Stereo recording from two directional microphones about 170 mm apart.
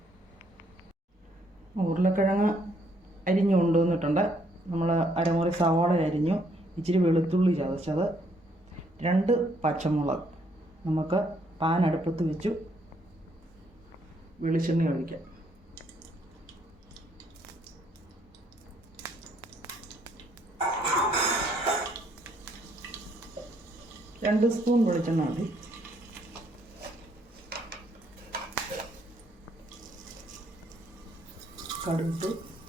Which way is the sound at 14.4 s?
55° right (ahead or behind).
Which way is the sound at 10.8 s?
30° right (ahead or behind).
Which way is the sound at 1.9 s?
50° right (ahead or behind).